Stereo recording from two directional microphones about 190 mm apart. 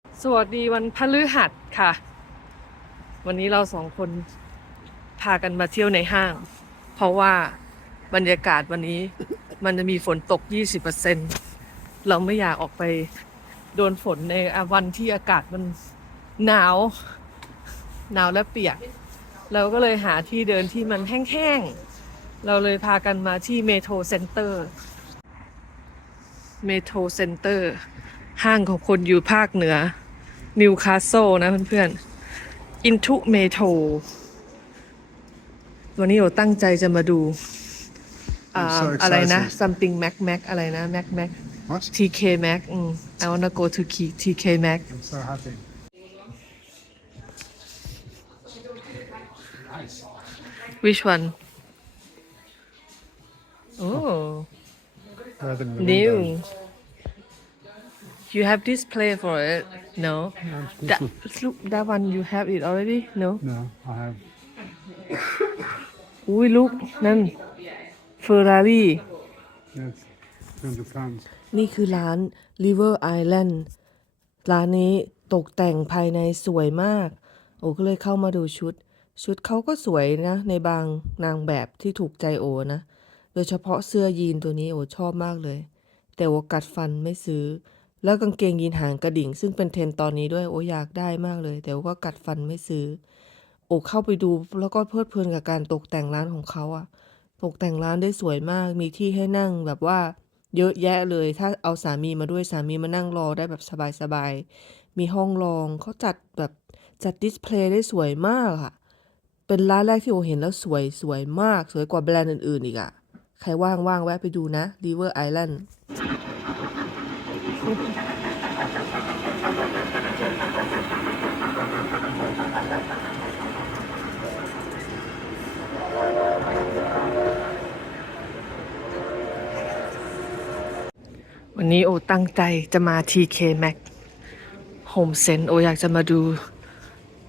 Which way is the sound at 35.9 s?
10° left (ahead or behind).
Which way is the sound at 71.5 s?
30° left (ahead or behind).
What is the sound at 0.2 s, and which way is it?
Speech, 20° left (ahead or behind).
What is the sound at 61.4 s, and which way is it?
Speech, 10° left (ahead or behind).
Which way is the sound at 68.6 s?
10° left (ahead or behind).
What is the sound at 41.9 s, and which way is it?
Speech, 5° left (ahead or behind).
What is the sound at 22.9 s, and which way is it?
Speech, 20° left (ahead or behind).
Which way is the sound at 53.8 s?
15° left (ahead or behind).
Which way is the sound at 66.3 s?
10° left (ahead or behind).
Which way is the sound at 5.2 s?
10° left (ahead or behind).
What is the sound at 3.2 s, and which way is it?
Speech, 15° left (ahead or behind).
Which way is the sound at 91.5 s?
30° left (ahead or behind).